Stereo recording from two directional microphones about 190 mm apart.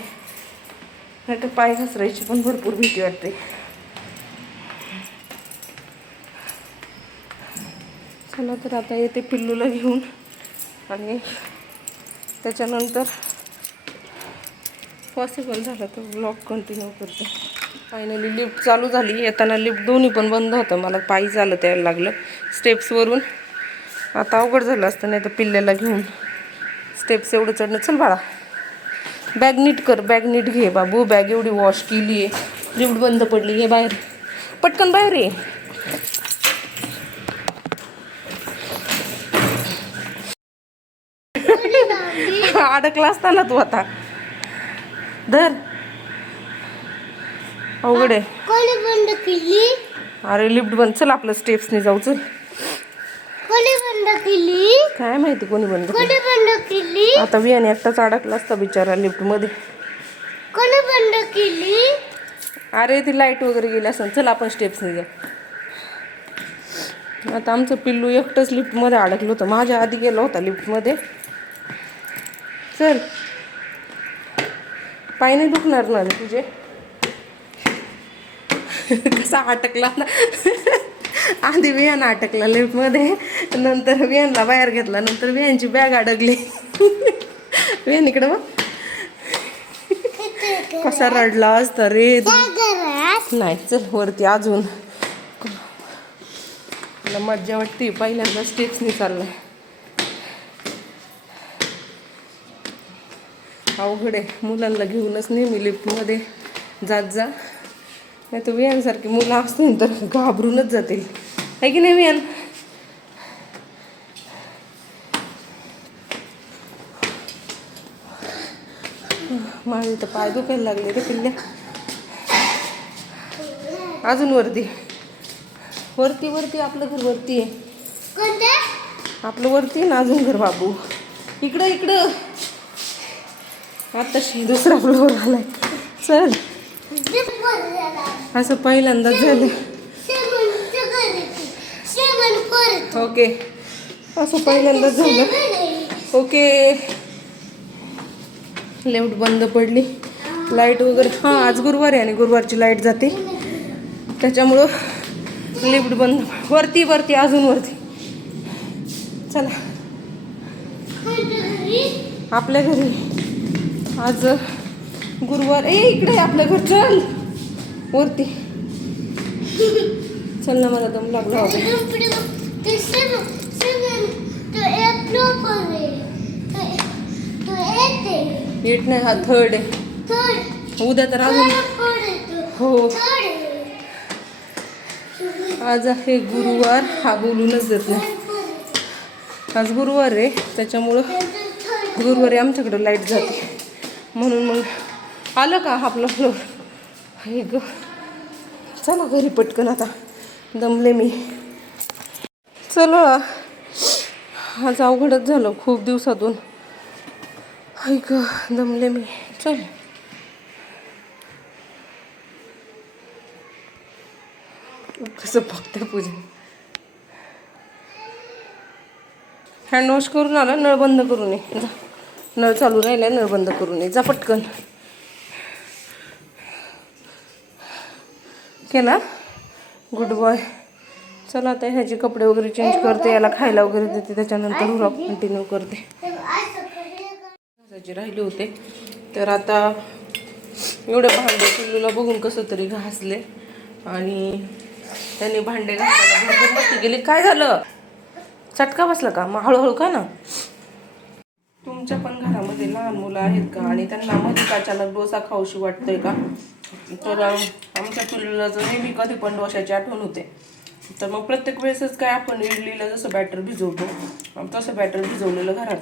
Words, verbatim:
नाही तर पाय घसरायची पण भरपूर भीती वाटते. चला तर आता येते पिल्लूला घेऊन आणि त्याच्यानंतर पॉसिबल झालं तर ब्लॉग कंटिन्यू करते. फायनली लिफ्ट चालू झाली. येताना लिफ्ट दोन्ही पण बंद होतं. मला पायी चालत यायला लागलं स्टेप्सवरून. आता अवघड झालं असतं नाही तर पिल्ल्याला घेऊन स्टेप्स एवढं चढणं. चल बाळा बॅग नीट कर, बॅग नीट घे बाबू. बॅग एवढी वॉश केली आहे, लिफ्ट बंद पडली. हे बाहेर पटकन बाहेर ये. अडकला असताना तू आता धर. अवघड आहे. कोणी बंद केली? अरे लिफ्ट बंद. चल आपलं स्टेप्सने जाऊ. चल. कोणी बंद केली? काय माहिती कोणी बंद कोणी बंद केली. आता वियाने एकटाच अडकला असता बिचारा लिफ्ट मध्ये. कोणी बंद केली? अरे ती लाईट वगैरे गेली असं. चल आपण स्टेप्सने जाऊ. आता आमचं पिल्लू एकटंच लिफ्ट मध्ये अडकलं होतं. माझ्या आधी गेला होता लिफ्ट मध्ये. चल पाय नाही दुखणार ना रे तुझे. कसा अटकला ना. आधी वियान अटकला लिफ्टमध्ये, नंतर वियानला बाहेर घेतला, नंतर वियानची बॅग अडकली. वियान इकडं मग कसा रडला असता रे. नाही चल वरती अजून. मला मज्जा वाटते. पहिल्यांदा स्टेप्सनी चाललाय. अवघड आहे. मुलांना घेऊनच नेहमी लिफ्टमध्ये जात जा. नाही तर वियानसारखी मुलं असतील तर घाबरूनच जातील. आहे की नाही वियान. माझे तर पाय दुखायला लागले रे पिल्ल्या. अजून वरती वरती वरती आपलं घर वरती आहे. आपलं वरती आहे ना अजून घर बाबू. इकडं इकडं आताशी दुसरा फ्लोअर आलाय. चल असं पहिल्यांदाच झालं. ओके असं पहिल्यांदाच झालं. ओके लिफ्ट बंद पडली. लाईट वगैरे हां आज गुरुवार आहे आणि गुरुवारची लाईट जाते त्याच्यामुळं लिफ्ट बंद. वरती वरती अजून वरती. चला आपल्या घरी आज गुरुवार. ए इकडे आपल्या घर. चल वरती. चल ना मला दम लागला होता. एट नाही हा थर्ड आहे. उद्या तर अजून हो आज आहे गुरुवार. हा बोलूनच देत नाही. आज गुरुवार आहे त्याच्यामुळं गुरुवारी आमच्याकडं लाईट जाते म्हणून मग आलं का आपलं फ्लोर. हे ग चला घरी पटकन. आता दमले मी. चला आज अवघडच झालं खूप दिवसातून. हाय ग दमले मी. चल कसं बघते पूजा. हँड वॉश करून आला. नळ बंद करून ये जा. नळ चालू राहिला. नळ बंद करून ये जा पटकन. केला गुड बॉय. चला आता ह्याचे कपडे वगैरे चेंज करते, याला खायला वगैरे देते, त्याच्यानंतर व्लॉग कंटिन्यू करते. घासायचे राहिले होते तर आता एवढे भांडे पिल्लूला बघून कसं तरी घासले आणि त्याने भांडे घासायला भरपूर मस्ती गेली. काय झालं चटका बसला का. मग हळूहळू का ना. तुमच्या पण घरामध्ये लहान मुलं आहेत का आणि त्यांना मध्ये अचानक डोसा खाऊशी वाटतंय का. तर आमच्या पिल्लूला जर नेहमी कधी पण डोशाची आठवण होते तर मग प्रत्येक वेळेसच काय आपण इडलीला जसं बॅटर भिजवतो तसं बॅटर भिजवलेलं घरात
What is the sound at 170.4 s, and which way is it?
A woman's voice, 25° left (ahead or behind).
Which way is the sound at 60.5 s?
15° right (ahead or behind).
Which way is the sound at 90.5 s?
20° left (ahead or behind).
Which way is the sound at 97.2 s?
Centre (ahead or behind).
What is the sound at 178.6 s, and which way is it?
A woman's voice, 20° left (ahead or behind).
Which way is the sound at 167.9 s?
20° left (ahead or behind).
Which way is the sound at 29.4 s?
25° left (ahead or behind).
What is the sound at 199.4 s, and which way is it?
Speech, 20° left (ahead or behind).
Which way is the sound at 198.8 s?
30° left (ahead or behind).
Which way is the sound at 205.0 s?
25° left (ahead or behind).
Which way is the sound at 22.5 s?
10° left (ahead or behind).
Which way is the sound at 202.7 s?
25° left (ahead or behind).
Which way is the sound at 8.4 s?
20° left (ahead or behind).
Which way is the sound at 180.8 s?
25° left (ahead or behind).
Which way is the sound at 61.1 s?
5° left (ahead or behind).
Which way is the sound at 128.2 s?
40° left (ahead or behind).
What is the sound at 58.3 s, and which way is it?
Speech, 5° left (ahead or behind).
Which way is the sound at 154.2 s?
20° left (ahead or behind).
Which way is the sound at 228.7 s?
15° left (ahead or behind).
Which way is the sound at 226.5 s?
15° left (ahead or behind).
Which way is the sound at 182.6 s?
20° left (ahead or behind).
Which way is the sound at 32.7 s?
30° left (ahead or behind).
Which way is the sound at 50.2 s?
5° left (ahead or behind).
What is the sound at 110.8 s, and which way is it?
Speech, 15° left (ahead or behind).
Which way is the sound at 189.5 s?
15° left (ahead or behind).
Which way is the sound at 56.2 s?
15° right (ahead or behind).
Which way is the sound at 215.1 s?
Centre (ahead or behind).